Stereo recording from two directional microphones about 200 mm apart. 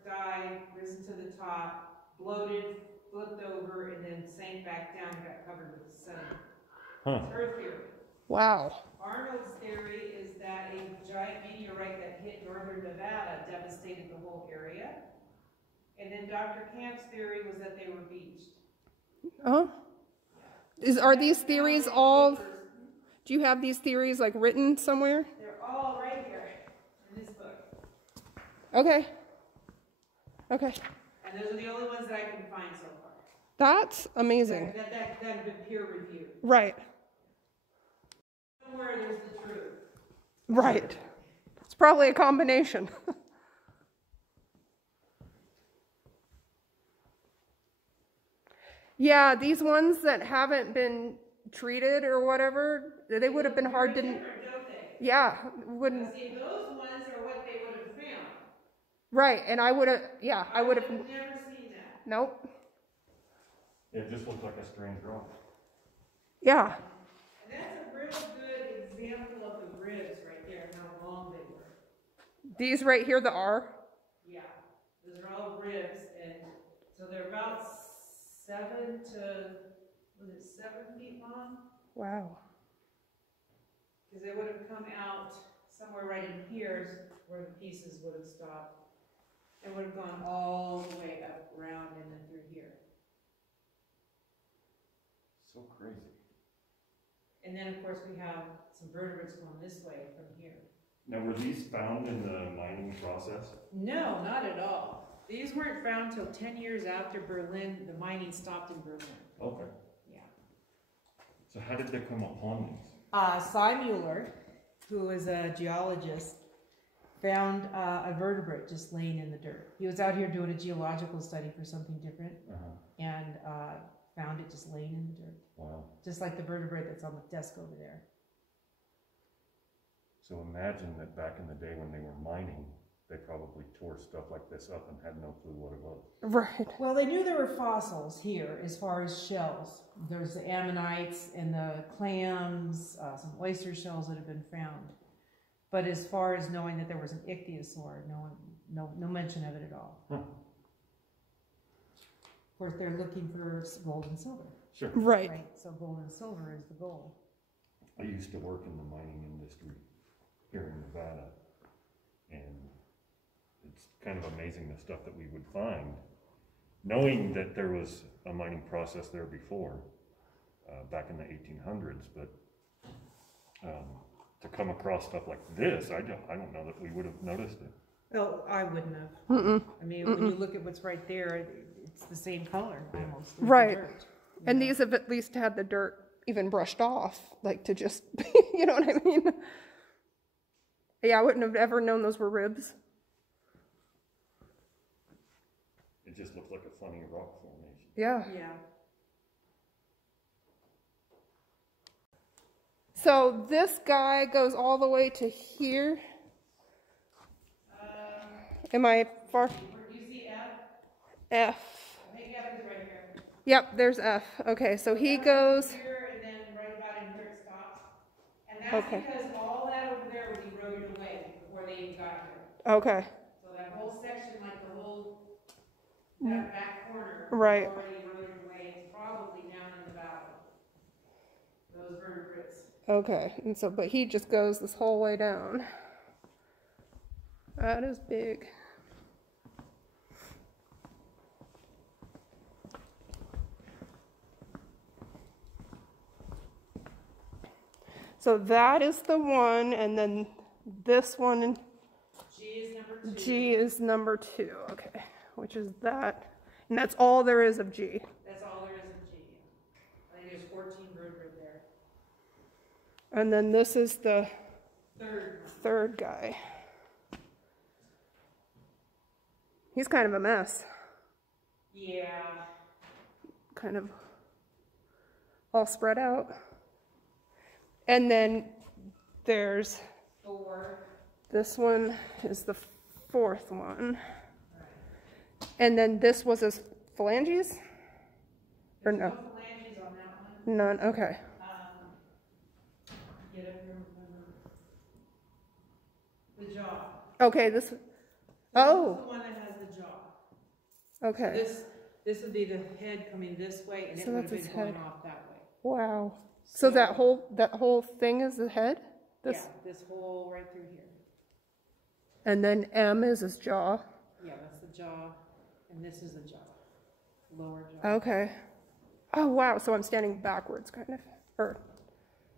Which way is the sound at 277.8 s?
5° right (ahead or behind).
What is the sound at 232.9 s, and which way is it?
A woman's voice, 30° right (ahead or behind).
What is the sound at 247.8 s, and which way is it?
A woman's voice, 15° right (ahead or behind).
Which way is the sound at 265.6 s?
10° right (ahead or behind).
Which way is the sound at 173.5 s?
10° right (ahead or behind).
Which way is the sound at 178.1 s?
50° left (ahead or behind).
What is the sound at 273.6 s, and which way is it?
Speech, 10° right (ahead or behind).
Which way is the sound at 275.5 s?
10° right (ahead or behind).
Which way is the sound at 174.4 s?
5° right (ahead or behind).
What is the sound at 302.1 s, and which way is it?
Speech, 55° right (ahead or behind).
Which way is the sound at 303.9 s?
10° right (ahead or behind).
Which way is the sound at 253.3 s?
25° right (ahead or behind).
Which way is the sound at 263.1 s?
10° right (ahead or behind).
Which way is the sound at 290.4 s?
10° right (ahead or behind).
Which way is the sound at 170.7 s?
5° right (ahead or behind).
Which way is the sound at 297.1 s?
10° right (ahead or behind).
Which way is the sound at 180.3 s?
25° left (ahead or behind).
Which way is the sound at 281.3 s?
15° right (ahead or behind).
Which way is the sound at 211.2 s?
Centre (ahead or behind).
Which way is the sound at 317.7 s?
5° right (ahead or behind).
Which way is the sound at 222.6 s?
10° right (ahead or behind).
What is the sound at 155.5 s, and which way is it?
Speech, 5° left (ahead or behind).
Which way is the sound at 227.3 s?
10° right (ahead or behind).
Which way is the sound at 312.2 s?
10° right (ahead or behind).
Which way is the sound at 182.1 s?
10° right (ahead or behind).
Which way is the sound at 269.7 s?
10° right (ahead or behind).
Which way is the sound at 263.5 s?
35° right (ahead or behind).